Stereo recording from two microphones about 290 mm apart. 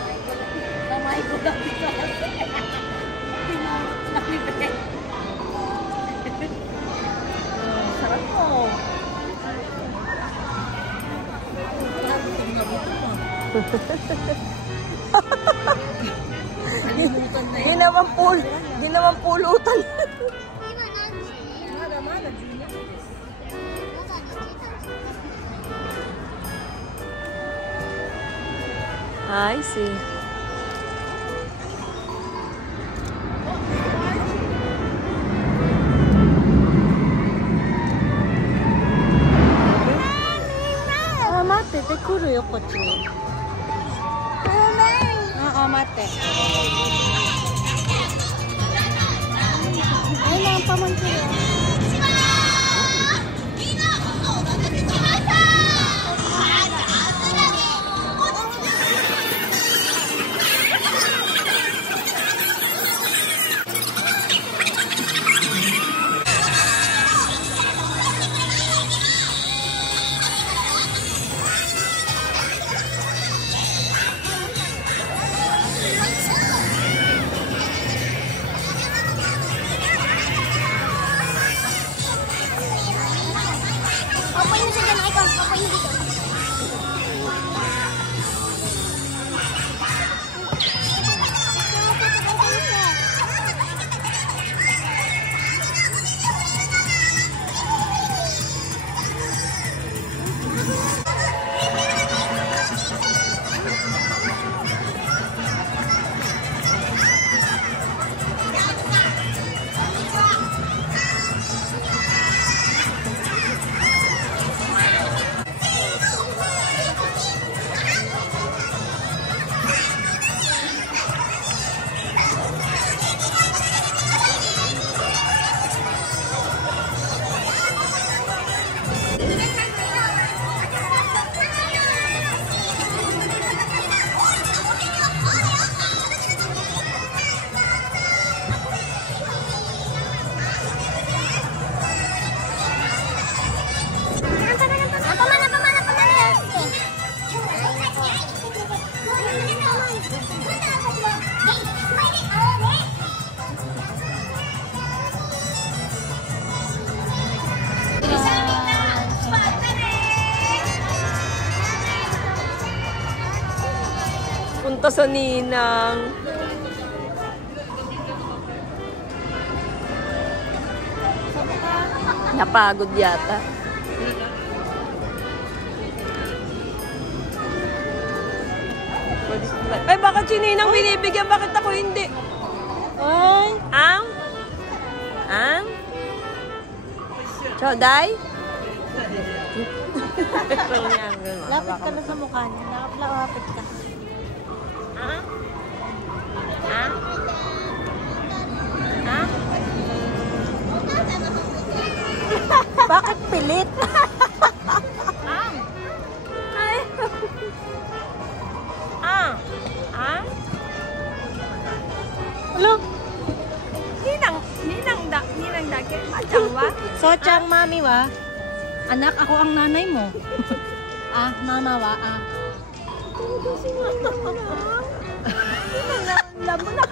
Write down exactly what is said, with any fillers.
Kamay ko daw dito. Tinurot na ni Bek. Sarap po. Di naman pul, di naman pulutan. I see. Ah, 待って、来るよこっちに。あ、待って。Ay, napaman sila. Punta sa ninang. Napagod yata. Ay, bakit si ninang binibigyan? Bakit ako hindi? Ay, ang? Ang? Choday? Lapit ka na sa mukha niya. Lapit ka. Ha? Ha? Ha? Bakit pilit? Ang? Ay. Ang? Ang? Hello? Ninang, ninang da, ninang da, macang wa? Sochang mami wa? Anak, ako ang nanay mo. Ah, mama wa, ah. Lamo na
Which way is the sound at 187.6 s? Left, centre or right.
Centre.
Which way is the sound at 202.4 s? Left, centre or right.
Centre.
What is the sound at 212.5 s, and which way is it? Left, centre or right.
Music, centre.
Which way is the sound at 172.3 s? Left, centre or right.
Centre.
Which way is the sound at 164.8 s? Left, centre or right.
Centre.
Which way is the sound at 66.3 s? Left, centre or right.
Right.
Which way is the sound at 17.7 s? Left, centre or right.
Centre.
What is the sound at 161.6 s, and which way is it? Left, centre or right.
Children shouting, centre.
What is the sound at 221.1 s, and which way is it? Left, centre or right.
Speech, centre.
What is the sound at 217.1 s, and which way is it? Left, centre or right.
Speech, left.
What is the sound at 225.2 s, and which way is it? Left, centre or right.
Music, left.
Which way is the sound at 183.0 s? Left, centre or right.
Centre.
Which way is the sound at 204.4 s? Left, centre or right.
Centre.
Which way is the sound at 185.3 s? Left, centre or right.
Centre.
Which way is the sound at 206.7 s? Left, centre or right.
Centre.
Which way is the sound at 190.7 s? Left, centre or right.
Right.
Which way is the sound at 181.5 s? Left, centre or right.
Centre.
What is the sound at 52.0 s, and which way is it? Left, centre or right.
Children playing, centre.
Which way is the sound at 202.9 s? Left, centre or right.
Centre.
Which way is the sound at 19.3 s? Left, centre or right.
Centre.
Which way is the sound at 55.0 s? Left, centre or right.
Centre.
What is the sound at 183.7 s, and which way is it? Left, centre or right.
Vehicle, centre.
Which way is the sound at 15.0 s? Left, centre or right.
Centre.